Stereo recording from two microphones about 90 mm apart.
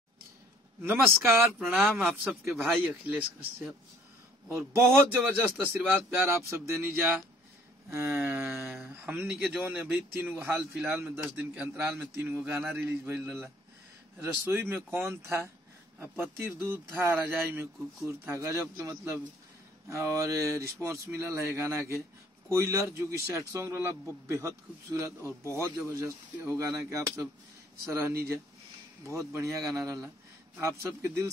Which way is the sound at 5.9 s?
Centre (ahead or behind).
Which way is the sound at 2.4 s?
20° right (ahead or behind).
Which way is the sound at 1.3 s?
Centre (ahead or behind).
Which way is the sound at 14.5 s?
25° right (ahead or behind).